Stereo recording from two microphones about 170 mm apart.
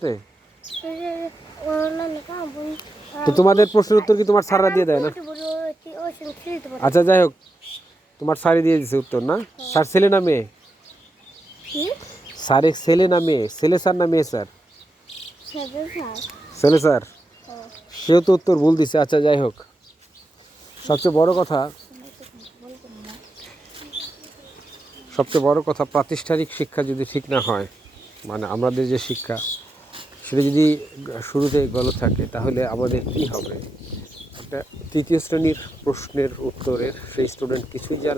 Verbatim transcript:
তো তোমাদের প্রশ্নের উত্তর কি তোমার স্যাররা দিয়ে দেয় না? আচ্ছা যাই হোক, তোমার স্যারই দিয়ে দিছে উত্তর না? স্যার ছেলে না মেয়ে? স্যার ছেলে না মেয়ে? ছেলে স্যার না মেয়ে স্যার? ছেলে স্যার, সেও তো উত্তর ভুল দিছে। আচ্ছা যাই হোক, সবচেয়ে বড় কথা সবচেয়ে বড় কথা প্রাতিষ্ঠানিক শিক্ষা যদি ঠিক না হয়, মানে আমাদের যে শিক্ষা সেটা যদি শুরুতে গলত থাকে, তাহলে আমাদের কী হবে? একটা তৃতীয় শ্রেণীর প্রশ্নের উত্তরের সেই স্টুডেন্ট কিছুই জানে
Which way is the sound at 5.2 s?
Centre (ahead or behind).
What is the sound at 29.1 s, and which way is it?
Speech, 15° left (ahead or behind).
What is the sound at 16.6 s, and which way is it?
Speech, 15° left (ahead or behind).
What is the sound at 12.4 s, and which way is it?
Speech, 25° left (ahead or behind).